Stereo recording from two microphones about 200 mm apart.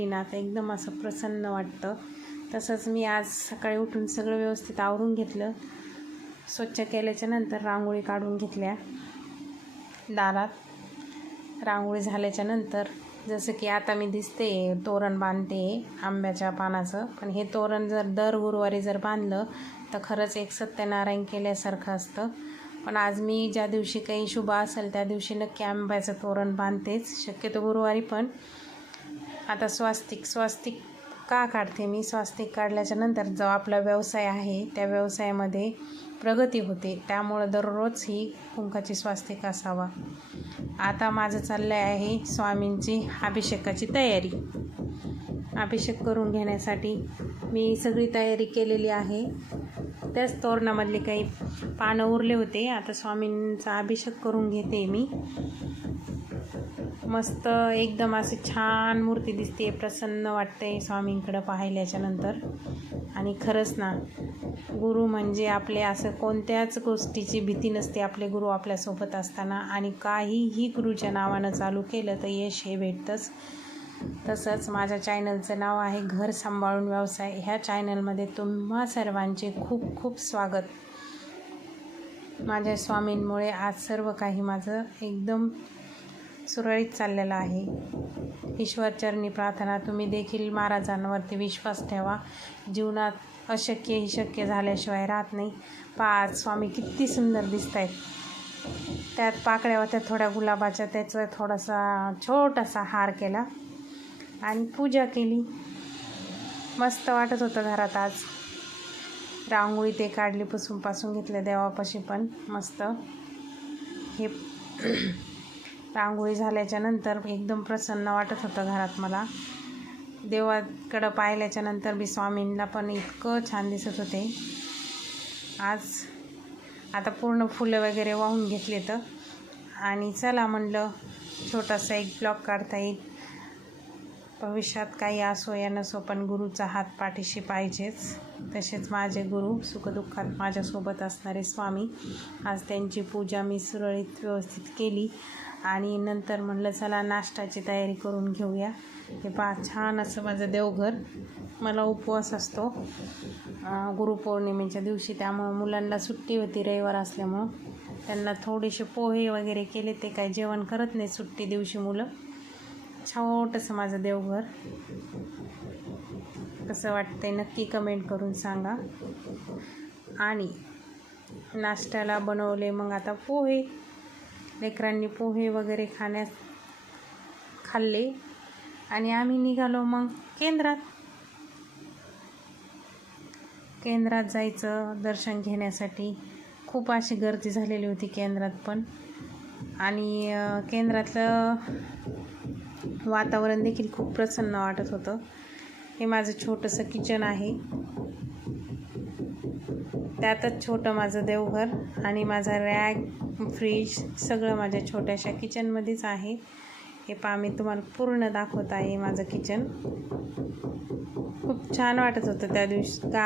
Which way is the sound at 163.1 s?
10° right (ahead or behind).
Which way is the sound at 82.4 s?
Centre (ahead or behind).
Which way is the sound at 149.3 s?
10° right (ahead or behind).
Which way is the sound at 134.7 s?
5° right (ahead or behind).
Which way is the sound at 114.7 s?
5° right (ahead or behind).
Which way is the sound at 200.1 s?
10° right (ahead or behind).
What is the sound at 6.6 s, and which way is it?
A woman's voice, 10° right (ahead or behind).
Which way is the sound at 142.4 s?
5° right (ahead or behind).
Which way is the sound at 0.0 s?
5° right (ahead or behind).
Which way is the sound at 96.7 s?
15° left (ahead or behind).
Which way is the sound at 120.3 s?
5° right (ahead or behind).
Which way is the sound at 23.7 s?
Centre (ahead or behind).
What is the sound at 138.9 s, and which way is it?
Speech, centre (ahead or behind).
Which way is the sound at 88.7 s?
5° right (ahead or behind).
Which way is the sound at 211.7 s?
10° right (ahead or behind).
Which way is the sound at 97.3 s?
5° right (ahead or behind).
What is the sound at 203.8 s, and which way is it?
A woman's voice, 10° left (ahead or behind).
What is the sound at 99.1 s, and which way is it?
A woman's voice, 5° right (ahead or behind).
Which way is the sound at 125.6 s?
Centre (ahead or behind).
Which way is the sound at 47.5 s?
10° right (ahead or behind).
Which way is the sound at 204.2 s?
5° right (ahead or behind).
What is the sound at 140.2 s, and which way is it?
Speech, 5° right (ahead or behind).